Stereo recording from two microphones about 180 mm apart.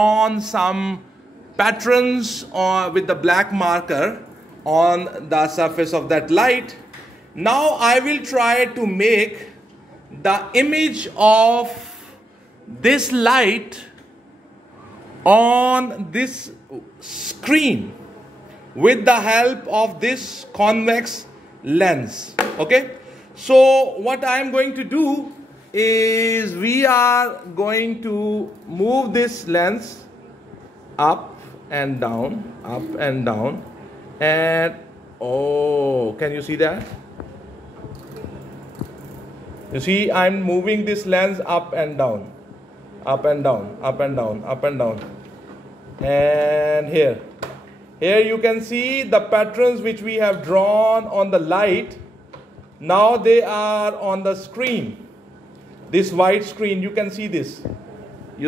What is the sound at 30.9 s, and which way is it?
Speech, 15° left (ahead or behind).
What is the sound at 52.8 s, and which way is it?
Speech, 10° left (ahead or behind).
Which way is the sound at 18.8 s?
5° right (ahead or behind).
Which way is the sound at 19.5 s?
5° right (ahead or behind).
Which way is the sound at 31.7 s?
15° left (ahead or behind).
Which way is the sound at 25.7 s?
15° left (ahead or behind).